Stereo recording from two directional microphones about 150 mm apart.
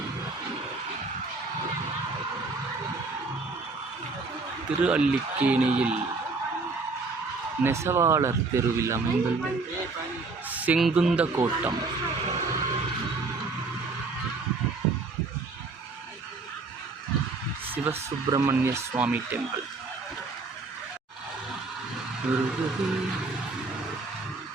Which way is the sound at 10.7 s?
5° right (ahead or behind).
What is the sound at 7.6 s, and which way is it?
Speech, 15° right (ahead or behind).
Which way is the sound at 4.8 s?
10° right (ahead or behind).